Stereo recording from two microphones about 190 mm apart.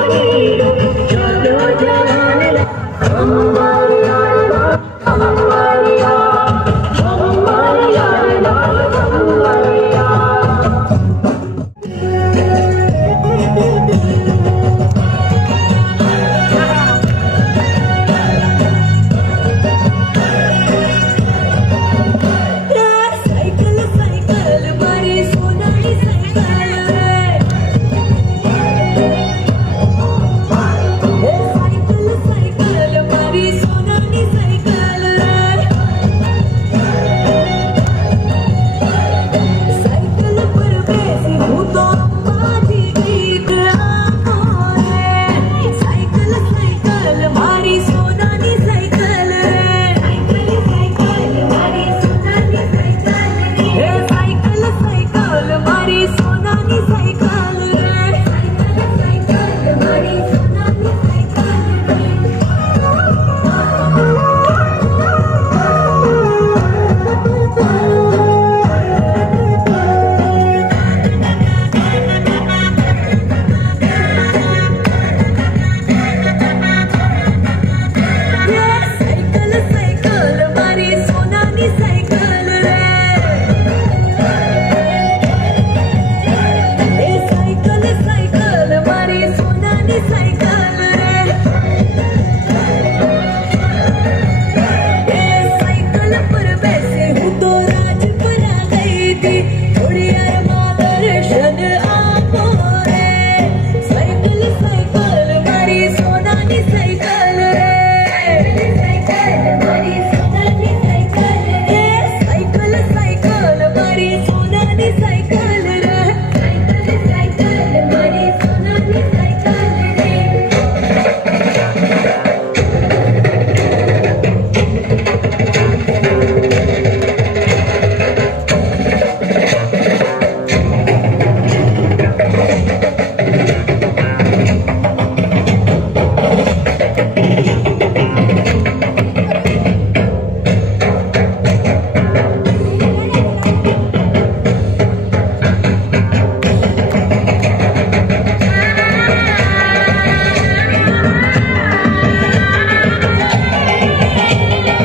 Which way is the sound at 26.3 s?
30° right (ahead or behind).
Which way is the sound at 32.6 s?
25° right (ahead or behind).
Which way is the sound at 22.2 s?
30° right (ahead or behind).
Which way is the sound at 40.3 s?
15° right (ahead or behind).